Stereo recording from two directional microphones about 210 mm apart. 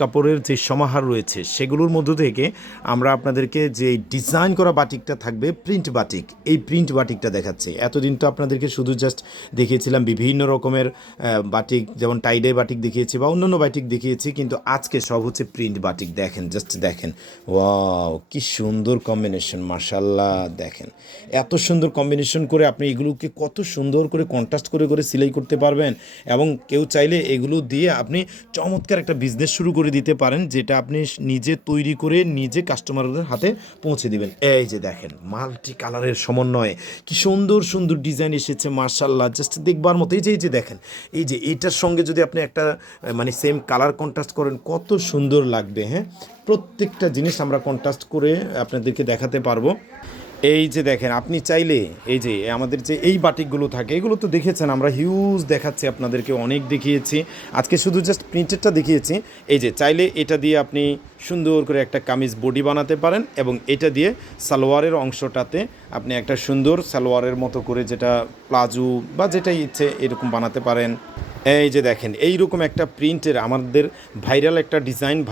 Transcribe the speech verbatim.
কাপড়ের যে সমাহার রয়েছে সেগুলোর মধ্য থেকে আমরা আপনাদেরকে যে ডিজাইন করা বাটিকটা থাকবে প্রিন্ট বাটিক, এই প্রিন্ট বাটিকটা দেখাচ্ছি। এতদিন তো আপনাদেরকে শুধু জাস্ট দেখিয়েছিলাম বিভিন্ন রকমের বাটিক, যেমন টাইডাই বাটিক দেখিয়েছি বা অন্যান্য বাটিক দেখিয়েছি, কিন্তু আজকে সব হচ্ছে প্রিন্ট বাটিক। দেখেন, জাস্ট দেখেন, ওয়াও কি সুন্দর কম্বিনেশন, মাশাআল্লাহ। দেখেন এত সুন্দর কম্বিনেশন করে আপনি এগুলোকে কত সুন্দর করে কন্ট্রাস্ট করে করে সেলাই করতে পারবেন, এবং কেউ চাইলে এগুলো দিয়ে আপনি চমৎকার একটা বিজনেস শুরু করে দিতে পারেন, যেটা আপনি নিজে তৈরি করে নিজে কাস্টমারদের হাতে পৌঁছে দিবেন। এই যে দেখেন মাল্টি কালারের সমন্বয়ে কি সুন্দর সুন্দর ডিজাইন এসেছে, মাশাআল্লাহ, জাস্ট দেখবার মতো। এই যে এই যে দেখেন, এই যে এটার সঙ্গে যদি আপনি একটা মানে সেম কালার কন্ট্রাস্ট করেন কত সুন্দর লাগবে। হ্যাঁ, প্রত্যেকটা জিনিস আমরা কন্ট্রাস্ট করে আপনাদেরকে দেখাতে পারবো। এই যে দেখেন, আপনি চাইলে এই যে আমাদের যে এই বাটিকগুলো থাকে এগুলো তো দেখেছেন, আমরা হিউজ দেখাচ্ছি আপনাদেরকে, অনেক দেখিয়েছি, আজকে শুধু জাস্ট প্রিন্টেডটা দেখিয়েছি। এই যে চাইলে এটা দিয়ে আপনি সুন্দর করে একটা কামিজ বডি বানাতে পারেন, এবং এটা দিয়ে সালোয়ারের অংশটাতে আপনি একটা সুন্দর সালোয়ারের মতো করে যেটা প্লাজো বা যেটা ইচ্ছে এরকম বানাতে পারেন। এই যে দেখেন এইরকম একটা প্রিন্টের আমাদের ভাইরাল একটা ডিজাইন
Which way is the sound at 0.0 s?
10° left (ahead or behind).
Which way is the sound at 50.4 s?
5° right (ahead or behind).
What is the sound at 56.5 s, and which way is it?
Speech, 5° left (ahead or behind).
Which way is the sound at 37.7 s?
30° left (ahead or behind).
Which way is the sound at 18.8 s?
20° left (ahead or behind).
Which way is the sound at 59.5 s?
Centre (ahead or behind).